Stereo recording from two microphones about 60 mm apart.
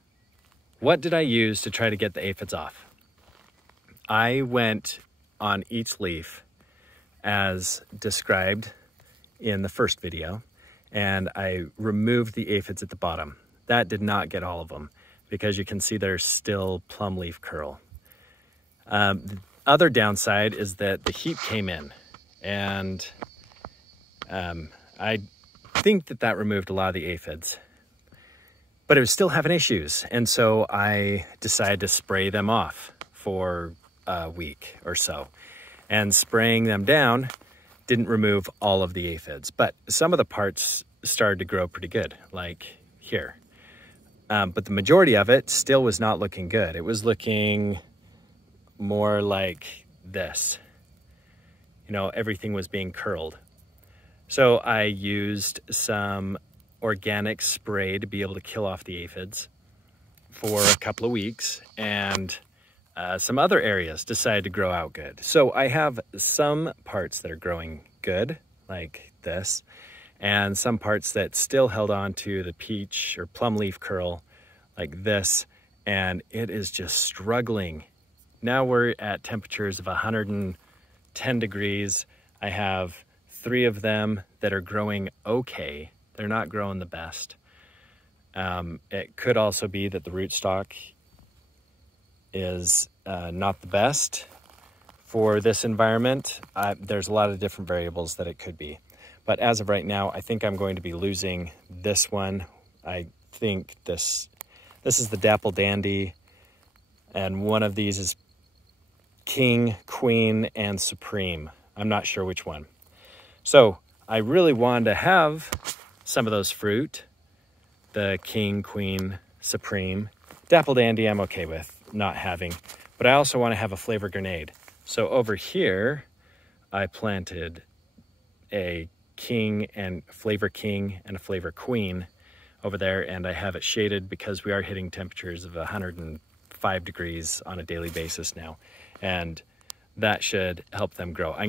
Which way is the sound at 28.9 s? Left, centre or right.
Right.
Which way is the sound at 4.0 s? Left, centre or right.
Right.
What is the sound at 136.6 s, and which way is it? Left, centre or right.
Speech, right.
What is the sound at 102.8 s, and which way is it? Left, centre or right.
Speech, right.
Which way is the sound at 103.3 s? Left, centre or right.
Right.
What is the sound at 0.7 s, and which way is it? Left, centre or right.
Speech, centre.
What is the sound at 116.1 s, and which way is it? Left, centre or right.
Speech, centre.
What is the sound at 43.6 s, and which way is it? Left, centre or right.
Speech, right.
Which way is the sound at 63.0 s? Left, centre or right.
Right.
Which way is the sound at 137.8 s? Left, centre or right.
Centre.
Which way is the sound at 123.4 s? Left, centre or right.
Centre.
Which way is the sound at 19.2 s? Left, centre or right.
Right.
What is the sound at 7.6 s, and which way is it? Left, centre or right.
Speech, right.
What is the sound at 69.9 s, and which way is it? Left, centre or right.
Speech, right.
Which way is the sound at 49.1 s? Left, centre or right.
Right.